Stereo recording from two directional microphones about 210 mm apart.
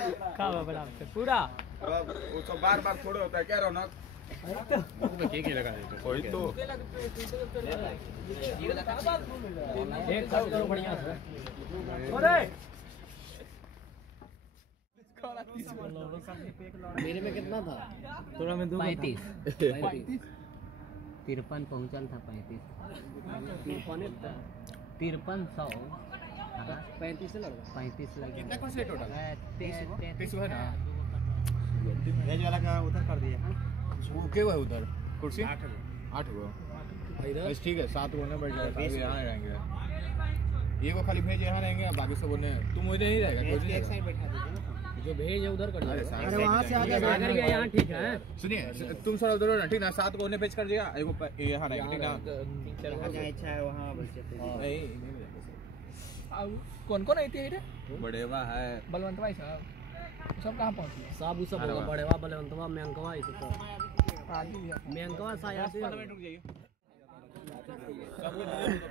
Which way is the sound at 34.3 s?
45° left (ahead or behind).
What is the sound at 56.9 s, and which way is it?
Speech, 50° left (ahead or behind).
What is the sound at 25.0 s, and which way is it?
Speech, 55° left (ahead or behind).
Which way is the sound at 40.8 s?
40° left (ahead or behind).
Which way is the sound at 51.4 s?
30° left (ahead or behind).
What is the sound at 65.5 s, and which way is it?
Speech, 45° left (ahead or behind).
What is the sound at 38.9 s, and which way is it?
Speech, 50° left (ahead or behind).